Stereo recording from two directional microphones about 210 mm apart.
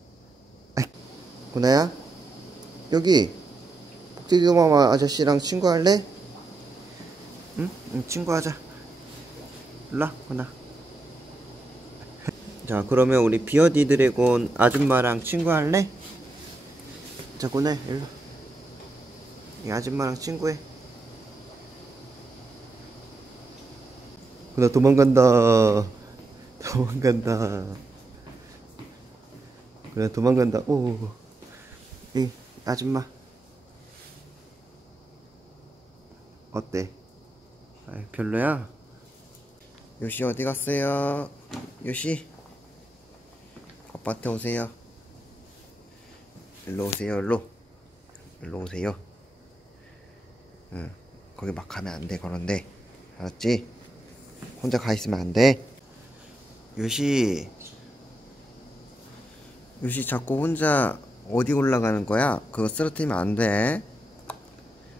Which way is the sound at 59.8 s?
10° left (ahead or behind).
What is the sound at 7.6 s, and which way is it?
Speech, 10° right (ahead or behind).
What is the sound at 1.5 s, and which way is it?
Speech, 20° right (ahead or behind).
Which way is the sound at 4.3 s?
20° right (ahead or behind).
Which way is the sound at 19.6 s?
15° right (ahead or behind).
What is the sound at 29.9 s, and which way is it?
A man's voice, 15° right (ahead or behind).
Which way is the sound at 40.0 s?
10° left (ahead or behind).